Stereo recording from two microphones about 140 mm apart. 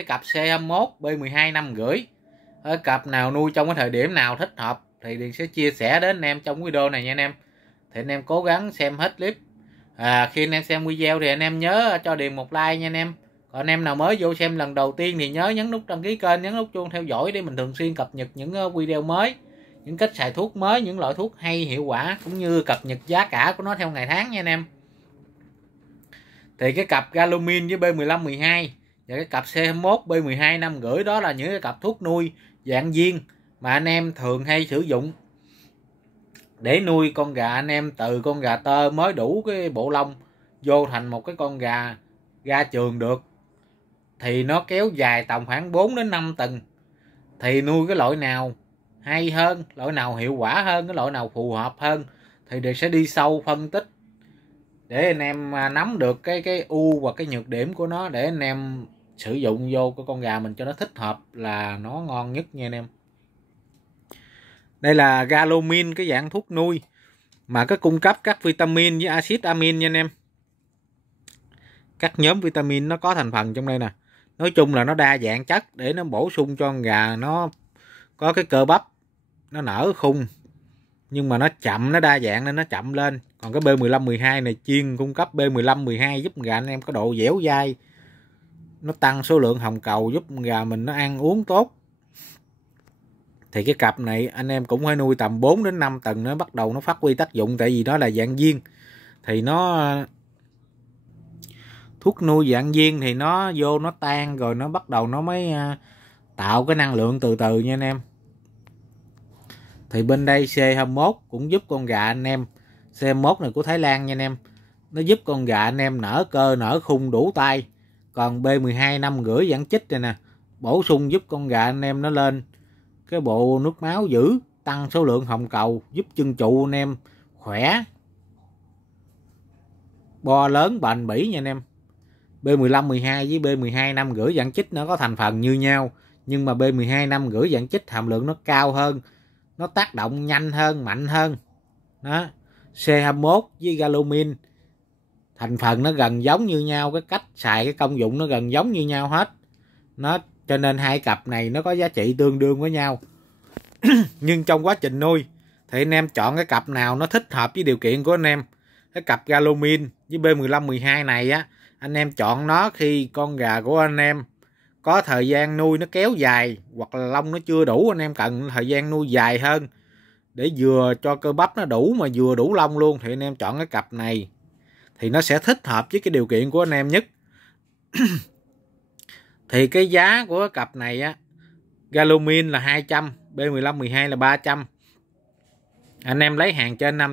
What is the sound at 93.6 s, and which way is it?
Speech, 10° left (ahead or behind).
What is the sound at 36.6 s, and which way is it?
Speech, 5° left (ahead or behind).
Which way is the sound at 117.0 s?
15° left (ahead or behind).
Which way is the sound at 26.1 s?
Centre (ahead or behind).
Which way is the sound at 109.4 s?
20° left (ahead or behind).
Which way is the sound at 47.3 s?
Centre (ahead or behind).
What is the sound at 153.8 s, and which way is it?
Speech, centre (ahead or behind).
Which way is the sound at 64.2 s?
10° left (ahead or behind).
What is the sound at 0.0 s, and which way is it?
Speech, 5° left (ahead or behind).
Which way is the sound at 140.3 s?
20° left (ahead or behind).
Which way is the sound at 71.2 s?
10° left (ahead or behind).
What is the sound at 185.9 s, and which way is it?
A man's voice, 5° left (ahead or behind).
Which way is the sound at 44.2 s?
Centre (ahead or behind).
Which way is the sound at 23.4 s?
Centre (ahead or behind).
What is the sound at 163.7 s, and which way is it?
A man's voice, 5° left (ahead or behind).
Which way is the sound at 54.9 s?
10° left (ahead or behind).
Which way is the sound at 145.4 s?
20° left (ahead or behind).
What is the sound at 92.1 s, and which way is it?
Gasp, 15° left (ahead or behind).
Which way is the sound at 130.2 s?
15° left (ahead or behind).